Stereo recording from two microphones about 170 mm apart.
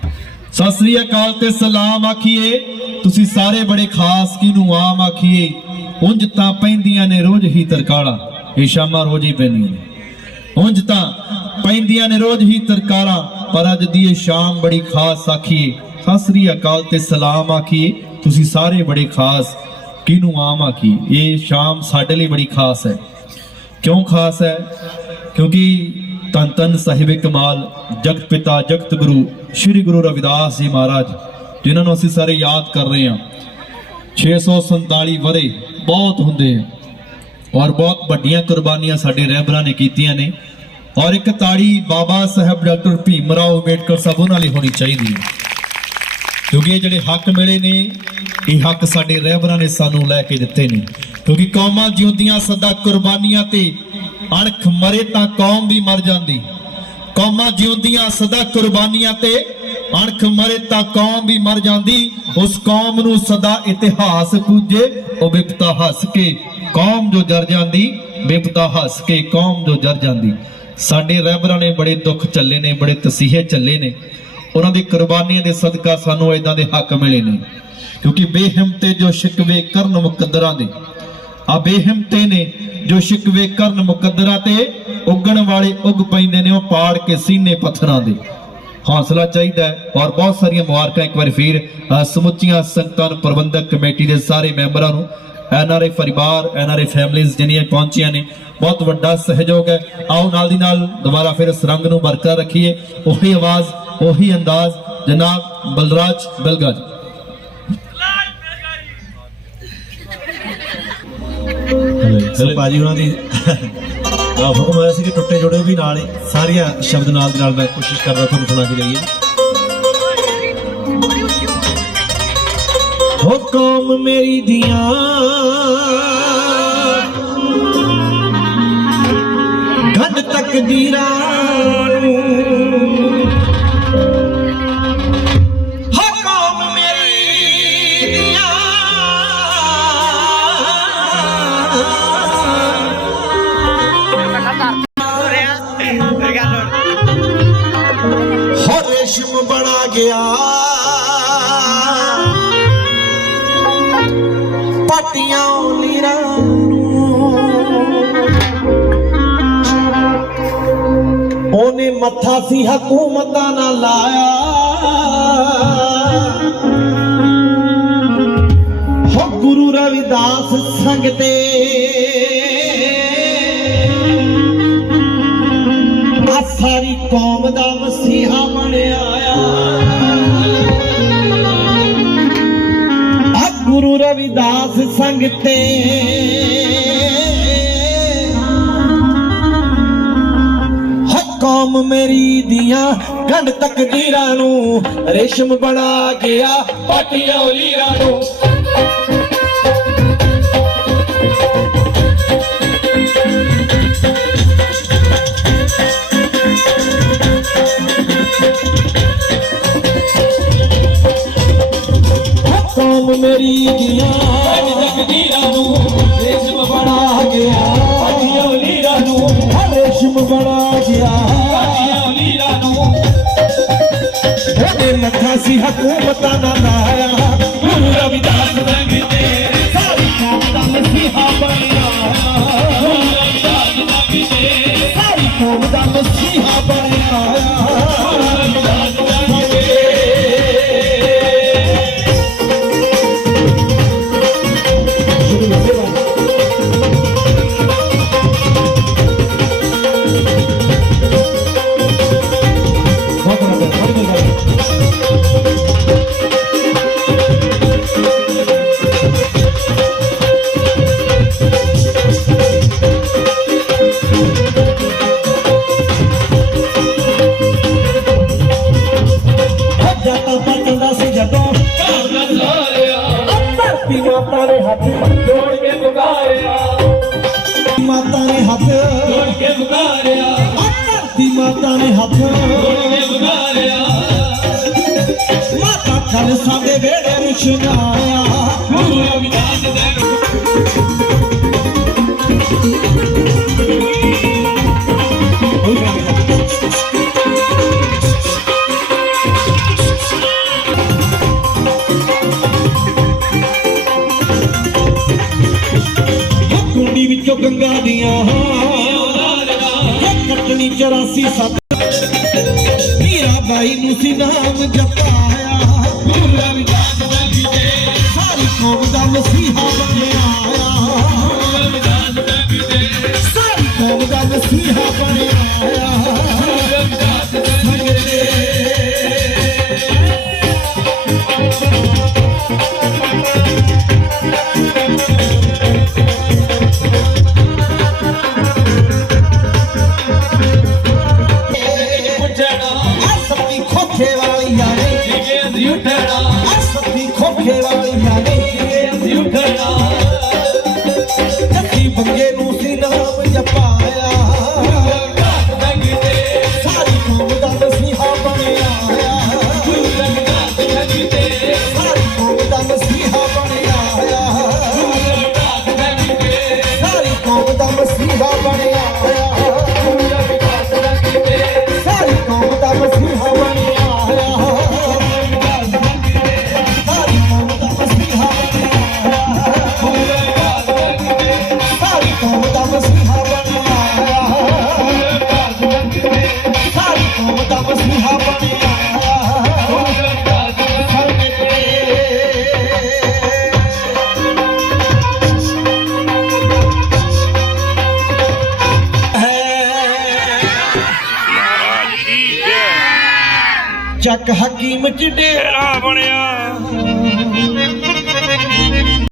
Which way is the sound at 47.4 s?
15° left (ahead or behind).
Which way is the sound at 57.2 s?
20° left (ahead or behind).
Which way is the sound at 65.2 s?
5° right (ahead or behind).